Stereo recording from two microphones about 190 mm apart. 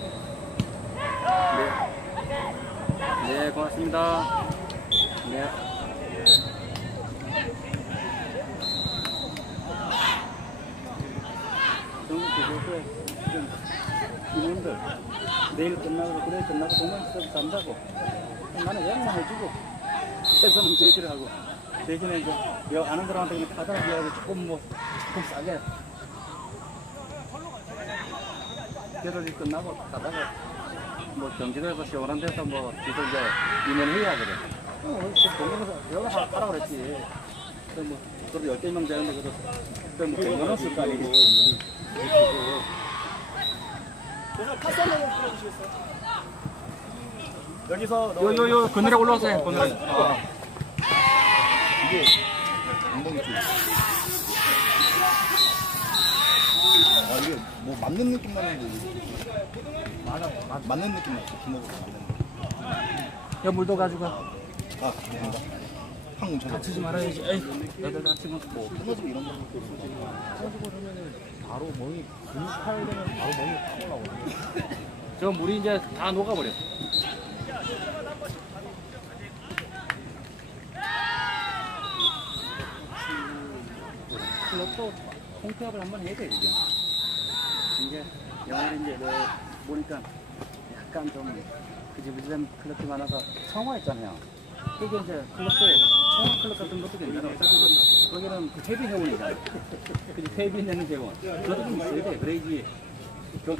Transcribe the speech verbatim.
네, 네 고맙습니다. 네. 팀원들 내일 끝나고 그래 끝나고 동만 수업 간다고 나는 양만 해주고 해서는 제지를 하고 대신에 이제 여기 아는 사람한테 그냥 가다가 하고 조금 뭐 조금 싸게 결혼이 끝나고 가다가 뭐 경기도에서 시원한 데서 뭐 지도 이제 임원회의야 그래. 어, 동네에서 여기 하라 그랬지. 그래서 뭐 그래도 열댓 명 되는데 그래도 그럼 뭐 경건은 쓸 거 아니고. 그래서 카스 한번 불러주시겠어요? 여기서 요요요 그늘에 올라오세요. 그늘에. 아. 이게 엉덩이 쪽. 아 이게 뭐 맞는 느낌 나는데 맞아 맞, 맞는 느낌 났어. 주먹으로 맞는 느낌. 야 물도 가져가. 아 감사합니다. 팡 뭉쳐. 다치지 말아야지. 에이 애들 다치면 뭐 끊어지고 이런 거 끊어지고 그러면은 바로 몸이 근육파야 되면 바로 몸이 팍 올라오네. 저 물이 이제 다 녹아버려. 또 홍태압을 한번 해야 돼 이제. 이제 영화를 이제 뭐 보니까 약간 좀 그지부지된 클럽이 많아서 청화했잖아요. 그게 이제 클럽도 청화 클럽 같은 것도 괜찮아. 거기는 그 퇴비 회원이잖아. 그 퇴비 내는 회원. 그것도 좀 있어야 돼. 그래야지.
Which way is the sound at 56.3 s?
25° left (ahead or behind).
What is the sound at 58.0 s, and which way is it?
Speech, 35° left (ahead or behind).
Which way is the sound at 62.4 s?
50° left (ahead or behind).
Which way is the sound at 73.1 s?
45° left (ahead or behind).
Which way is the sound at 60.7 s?
40° left (ahead or behind).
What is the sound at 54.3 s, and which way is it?
Music, 35° left (ahead or behind).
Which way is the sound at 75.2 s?
5° right (ahead or behind).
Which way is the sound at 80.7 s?
Centre (ahead or behind).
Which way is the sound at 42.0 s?
45° left (ahead or behind).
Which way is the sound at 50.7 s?
35° left (ahead or behind).